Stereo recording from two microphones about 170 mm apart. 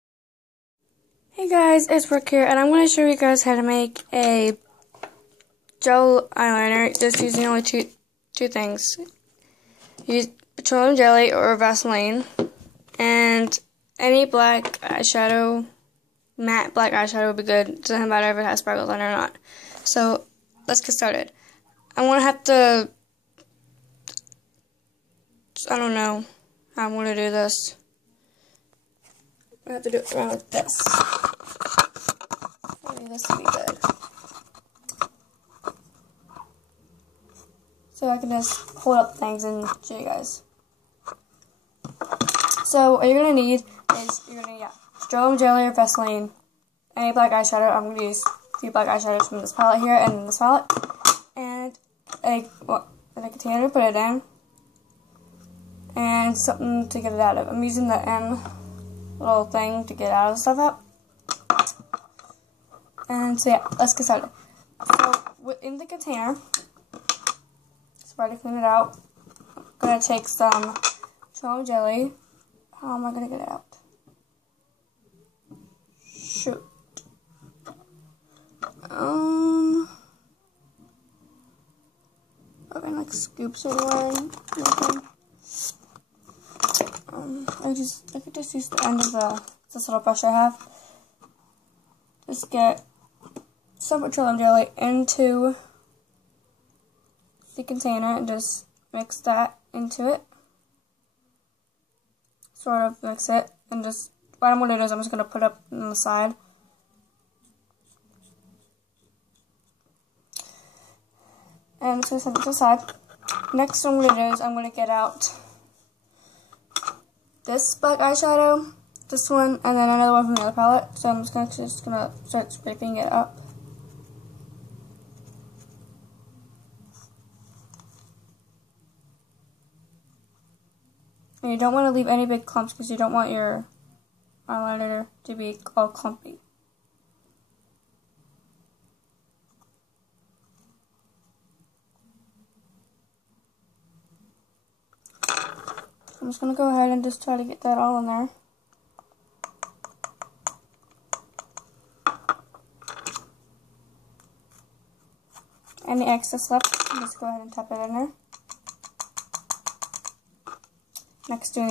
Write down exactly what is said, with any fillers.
Hey guys, it's Brooke here, and I'm going to show you guys how to make a gel eyeliner just using only two two things. Use petroleum jelly or Vaseline, and any black eyeshadow, matte black eyeshadow would be good. It doesn't matter if it has sparkles on it or not. So let's get started. I want to have to, I don't know how I'm going to do this. I have to do it around like this. I think this would be good. So I can just hold up things and show you guys. So what you're going to need is, you're going to need yeah, petroleum jelly or Vaseline, any black eyeshadow. I'm going to use a few black eyeshadows from this palette here and this palette. And a, well, and a container to put it in. And something to get it out of. I'm using the M little thing to get out of stuff out. And so yeah, let's get started. So in the container, start to clean it out. I'm gonna take some petroleum jelly. How am I gonna get it out? Shoot. Um. Okay, like scoops it away. Okay. Um, I just I could just use the end of the this little brush I have. Just get some petroleum jelly into the container and just mix that into it. Sort of mix it, and just what I'm gonna do is I'm just gonna put up on the side. And so set it to the side. Next, what I'm gonna do is I'm gonna get out this black eyeshadow, this one, and then another one from the other palette. So I'm just gonna just gonna start scraping it up. And you don't want to leave any big clumps because you don't want your eyeliner to be all clumpy. I'm just going to go ahead and just try to get that all in there. Any excess left, just go ahead and tap it in there. Next, doing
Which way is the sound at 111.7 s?
25° left (ahead or behind).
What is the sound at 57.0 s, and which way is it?
A woman's voice, 25° left (ahead or behind).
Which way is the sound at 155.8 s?
30° left (ahead or behind).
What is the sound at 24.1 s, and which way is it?
Chewing, 5° left (ahead or behind).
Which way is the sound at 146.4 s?
40° left (ahead or behind).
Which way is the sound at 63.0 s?
30° left (ahead or behind).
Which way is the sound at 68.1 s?
25° left (ahead or behind).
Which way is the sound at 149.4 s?
45° left (ahead or behind).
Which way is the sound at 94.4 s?
30° right (ahead or behind).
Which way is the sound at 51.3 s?
25° left (ahead or behind).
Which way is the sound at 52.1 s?
30° left (ahead or behind).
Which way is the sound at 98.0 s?
30° left (ahead or behind).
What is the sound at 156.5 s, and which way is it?
Speech, 40° left (ahead or behind).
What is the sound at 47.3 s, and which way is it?
A woman's voice, 30° left (ahead or behind).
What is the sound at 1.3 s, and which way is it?
A woman's voice, 5° left (ahead or behind).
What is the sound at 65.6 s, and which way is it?
A woman's voice, 30° left (ahead or behind).